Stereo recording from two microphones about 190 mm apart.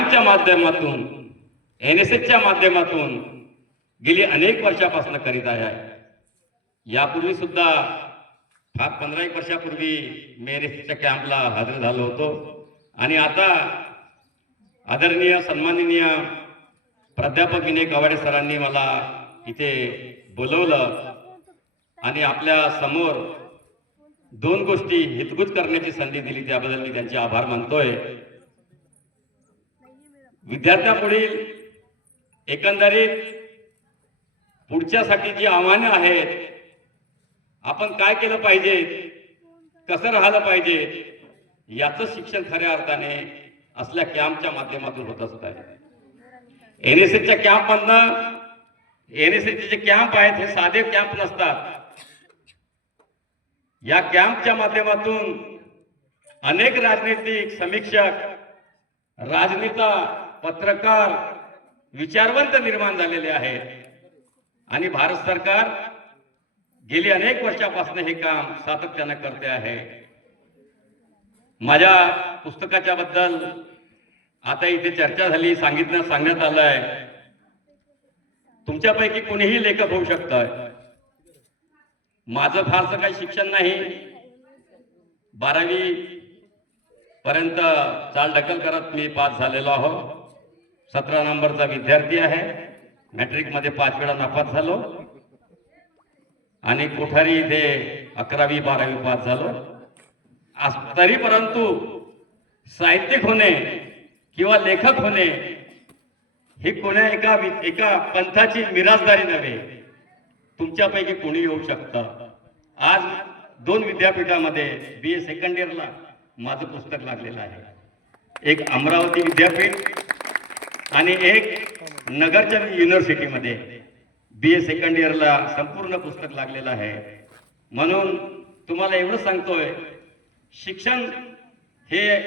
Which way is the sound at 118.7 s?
40° left (ahead or behind).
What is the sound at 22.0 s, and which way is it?
A man's voice, 35° left (ahead or behind).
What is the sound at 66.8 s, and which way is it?
A man's voice, 35° left (ahead or behind).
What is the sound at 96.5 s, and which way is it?
A man's voice, 35° left (ahead or behind).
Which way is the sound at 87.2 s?
30° left (ahead or behind).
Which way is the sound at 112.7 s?
40° left (ahead or behind).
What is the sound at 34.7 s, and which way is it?
A man's voice, 35° left (ahead or behind).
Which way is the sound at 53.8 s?
40° left (ahead or behind).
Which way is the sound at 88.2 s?
30° left (ahead or behind).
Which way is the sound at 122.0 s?
35° left (ahead or behind).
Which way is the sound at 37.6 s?
35° left (ahead or behind).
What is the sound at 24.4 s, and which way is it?
A man's voice, 35° left (ahead or behind).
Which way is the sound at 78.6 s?
35° left (ahead or behind).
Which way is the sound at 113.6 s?
40° left (ahead or behind).